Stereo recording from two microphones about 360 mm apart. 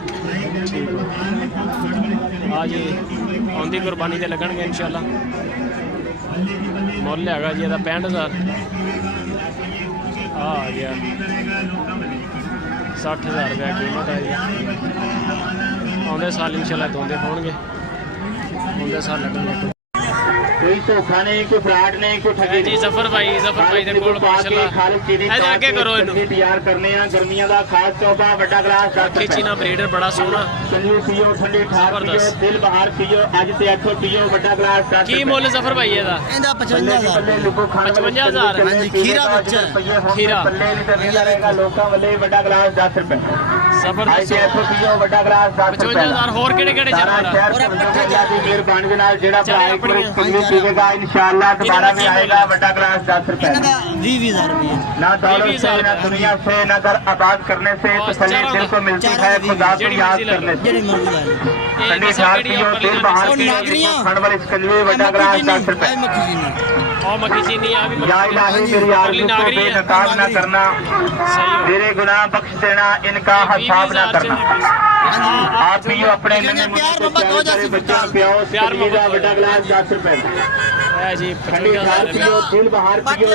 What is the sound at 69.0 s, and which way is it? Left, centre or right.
Speech, centre.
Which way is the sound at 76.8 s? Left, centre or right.
Centre.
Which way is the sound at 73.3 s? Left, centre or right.
Centre.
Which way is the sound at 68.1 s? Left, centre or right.
Centre.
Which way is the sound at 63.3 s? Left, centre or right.
Centre.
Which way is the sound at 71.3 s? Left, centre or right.
Centre.